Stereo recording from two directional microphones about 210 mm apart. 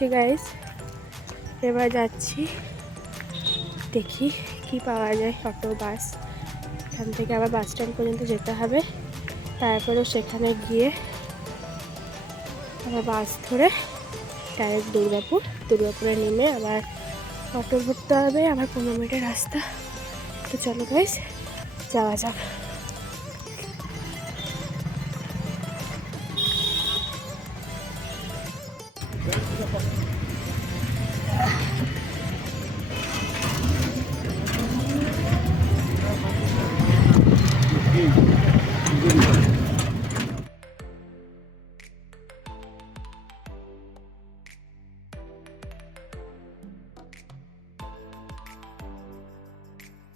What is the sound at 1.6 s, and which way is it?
Speech, 10° right (ahead or behind).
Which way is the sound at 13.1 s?
15° right (ahead or behind).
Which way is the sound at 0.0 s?
15° right (ahead or behind).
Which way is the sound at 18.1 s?
15° right (ahead or behind).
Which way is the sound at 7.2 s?
15° right (ahead or behind).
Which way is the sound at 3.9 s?
15° right (ahead or behind).